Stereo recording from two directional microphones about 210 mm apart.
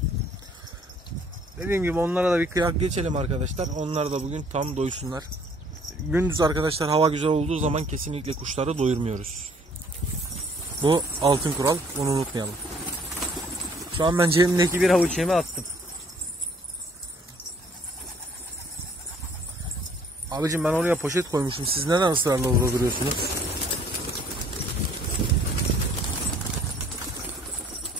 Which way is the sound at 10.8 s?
25° right (ahead or behind).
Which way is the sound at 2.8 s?
30° right (ahead or behind).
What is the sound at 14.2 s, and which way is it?
Speech, 25° right (ahead or behind).